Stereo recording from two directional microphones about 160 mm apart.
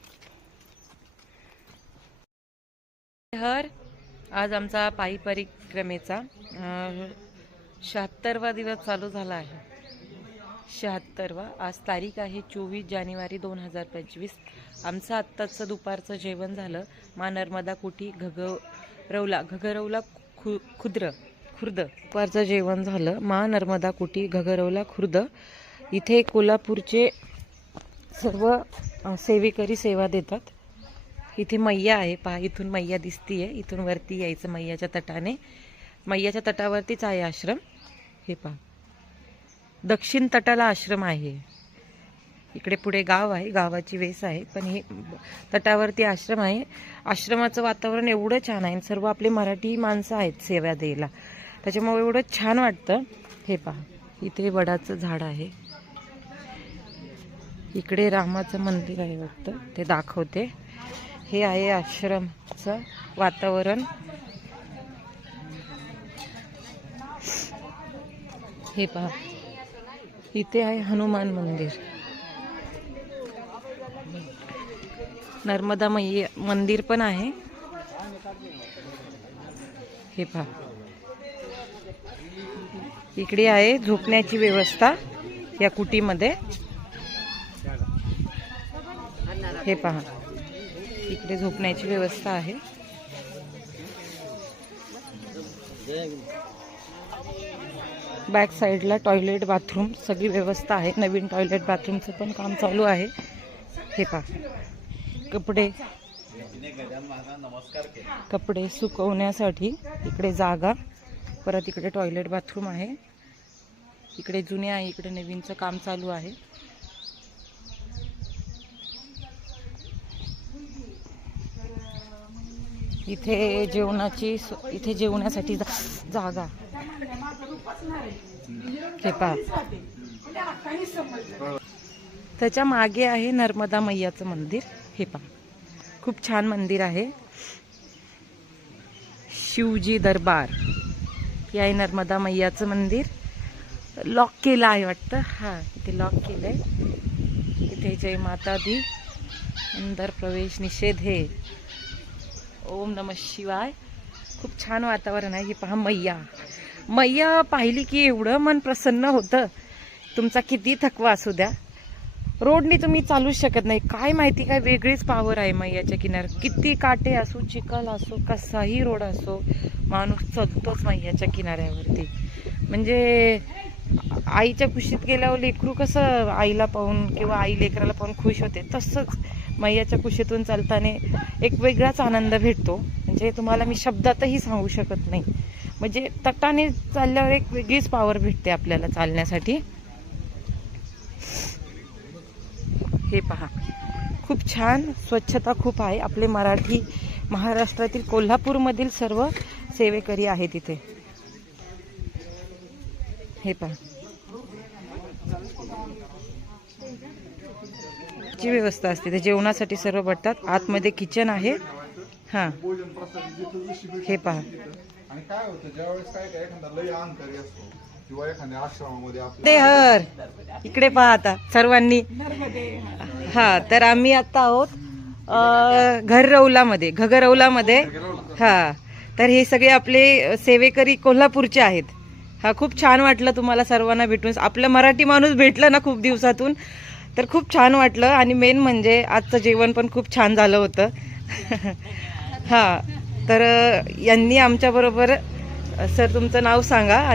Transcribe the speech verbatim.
हर आज आमचा पायी परिक्रमेचा शहात्तरवा दिवस चालू झाला आहे. शहात्तरवा. आज तारीख आहे चोवीस जानेवारी दोन हजार पंचवीस. आमचं आत्ताचं दुपारचं जेवण झालं. मा नर्मदा कुटी घगरवला घगरवला खु खुर्द खुर्द दुपारचं जेवण झालं. मा नर्मदा कुटी घगरवला खुर्द इथे कोल्हापूरचे सर्व सेवेकरी सेवा देतात. इथे मैया आहे पहा, इथून मैया दिसतीये. इथून वरती यायचं मैयाच्या तटाने. मैयाच्या तटावरतीच आहे आश्रम. हे पहा, दक्षिण तटाला आश्रम आहे. इकडे पुढे गाव आहे, गावाची वेस आहे, पण हे तटावरती आश्रम आहे. आश्रमाचं वातावरण एवढं छान आहे. सर्व आपले मराठी माणसं आहेत सेवा द्यायला, त्याच्यामुळे एवढं छान वाटतं. हे पहा, इथे वडाचं झाड आहे. इकडे रामाचं मंदिर आहे वाटतं, ते दाखवते. हे आहे आश्रमचं वातावरण. हे पहा, इथे आहे हनुमान मंदिर. नर्मदा मैया मंदिर पण आहे. हे पहा, इकडे आहे झोपण्याची व्यवस्था या कुटीमध्ये. हे पहा, इकडे झोपण्याची व्यवस्था आहे. बॅक साईडला टॉयलेट बाथरूम सगळी व्यवस्था आहे. नवीन टॉयलेट बाथरूमचं पण काम चालू आहे. हे पहा, कपडे कपडे सुकवण्यासाठी इकडे जागा. परत इकडे टॉयलेट बाथरूम आहे. इकडे जुने आहे, इकडे नवीनचं काम चालू आहे. इथे जेवणाची इथे जेवण्यासाठी जागा. हे पहा, त्याच्या मागे आहे नर्मदा मैयाचं मंदिर. हे पहा, खूप छान मंदिर आहे. शिवजी दरबार. हे आहे नर्मदा मैयाचं मंदिर. लॉक केलं आहे वाटतं. हा, इथे लॉक केलंय. इथे जय माता दी, अंदर प्रवेश निषेध है. ओम नमः शिवाय. खूप छान वातावरण आहे. हे पहा, मैया मैया पाहिली की एवढं मन प्रसन्न होतं. तुमचा किती थकवा असू द्या, रोडनी तुम्ही चालूच शकत नाही. काय माहिती, काय वेगळीच पावर आहे मैयाच्या किनार. किती काटे असो, चिखल असो, कसाही रोड असो, माणूस चालतोच मैयाच्या किनाऱ्यावरती. म्हणजे आईच्या कुशीत गेल्यावर लेकरू कसं आईला पाहून किंवा आई लेकराला पाहून खुश होते, तसंच मैयाच्या कुशीतून चालताना एक वेगळाच आनंद भेटतो. म्हणजे तुम्हाला मी शब्दातही सांगू शकत नाही. म्हणजे तटाने चालल्यावर एक वेगळीच पावर भेटते आपल्याला चालण्यासाठी. हे पहा, खूप छान स्वच्छता खूप आहे. आपले मराठी महाराष्ट्रातील कोल्हापूरमधील सर्व सेवेकरी आहेत इथे. हे पहा, ची व्यवस्था असते. ते जेवणासाठी सर्व भेटतात. आतमध्ये किचन आहे. हा, हे पहा, हर इकडे पहा आता सर्वांनी. हा, तर आम्ही आता आहोत घगरवला मध्ये घगरवला मध्ये हा, तर हे सगळे आपले सेवेकरी कोल्हापूरचे आहेत. हा, खूप छान वाटलं तुम्हाला सर्वांना भेटून. आपलं मराठी माणूस भेटलं ना खूप दिवसातून, तर खूप छान वाटलं. आणि मेन म्हणजे आजचं जेवण पण खूप छान झालं होतं. हा, तर यांनी आमच्याबरोबर. सर, तुमचं नाव सांगा.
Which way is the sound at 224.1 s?
15° left (ahead or behind).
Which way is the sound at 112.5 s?
15° right (ahead or behind).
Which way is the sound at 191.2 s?
20° right (ahead or behind).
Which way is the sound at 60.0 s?
10° right (ahead or behind).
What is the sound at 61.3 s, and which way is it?
Speech, 15° right (ahead or behind).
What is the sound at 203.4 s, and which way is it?
Speech, 20° right (ahead or behind).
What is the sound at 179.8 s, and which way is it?
Speech, 10° right (ahead or behind).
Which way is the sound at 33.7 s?
10° left (ahead or behind).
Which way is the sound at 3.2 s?
5° left (ahead or behind).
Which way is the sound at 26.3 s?
20° right (ahead or behind).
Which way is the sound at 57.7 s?
25° right (ahead or behind).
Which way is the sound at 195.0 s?
20° right (ahead or behind).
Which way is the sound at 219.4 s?
20° left (ahead or behind).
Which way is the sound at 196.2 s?
15° right (ahead or behind).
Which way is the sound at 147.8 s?
10° right (ahead or behind).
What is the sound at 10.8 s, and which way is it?
A woman's voice, 10° left (ahead or behind).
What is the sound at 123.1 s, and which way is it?
Speech, centre (ahead or behind).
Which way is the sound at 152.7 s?
5° right (ahead or behind).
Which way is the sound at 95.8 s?
40° right (ahead or behind).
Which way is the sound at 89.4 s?
10° right (ahead or behind).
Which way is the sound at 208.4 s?
Centre (ahead or behind).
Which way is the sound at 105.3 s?
25° right (ahead or behind).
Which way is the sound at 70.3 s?
25° right (ahead or behind).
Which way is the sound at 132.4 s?
15° left (ahead or behind).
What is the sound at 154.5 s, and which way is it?
Speech, 20° right (ahead or behind).